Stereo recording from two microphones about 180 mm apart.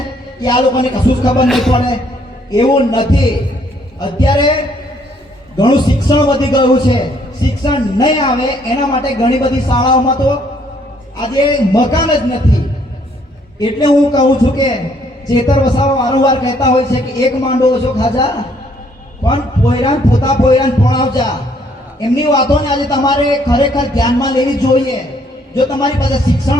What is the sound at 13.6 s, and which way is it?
Speech, 25° left (ahead or behind).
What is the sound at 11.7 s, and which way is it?
A man's voice, 25° left (ahead or behind).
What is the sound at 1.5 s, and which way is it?
Music, centre (ahead or behind).